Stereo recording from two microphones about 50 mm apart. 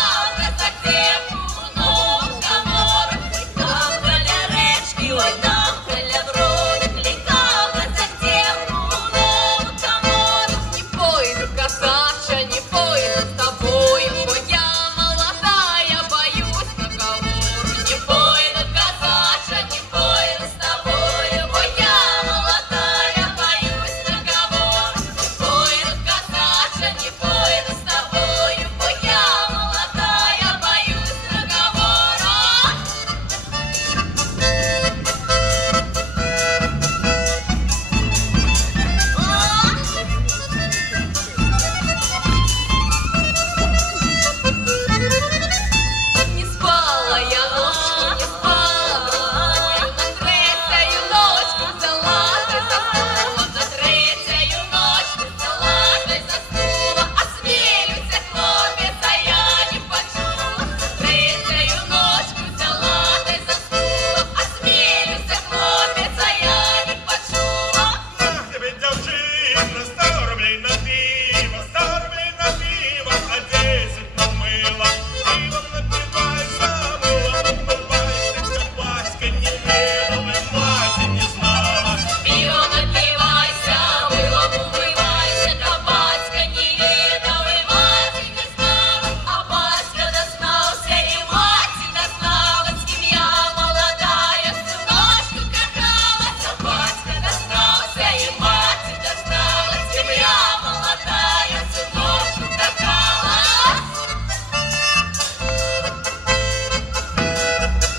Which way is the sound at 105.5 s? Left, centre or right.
Right.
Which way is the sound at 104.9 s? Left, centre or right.
Centre.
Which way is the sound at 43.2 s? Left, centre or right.
Centre.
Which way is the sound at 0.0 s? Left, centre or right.
Right.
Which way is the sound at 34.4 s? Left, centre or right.
Centre.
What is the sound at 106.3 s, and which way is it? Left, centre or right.
Music, right.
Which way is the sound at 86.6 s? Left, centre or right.
Centre.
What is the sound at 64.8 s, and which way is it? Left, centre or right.
Music, right.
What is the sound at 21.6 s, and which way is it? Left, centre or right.
Music, right.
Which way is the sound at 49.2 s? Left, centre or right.
Right.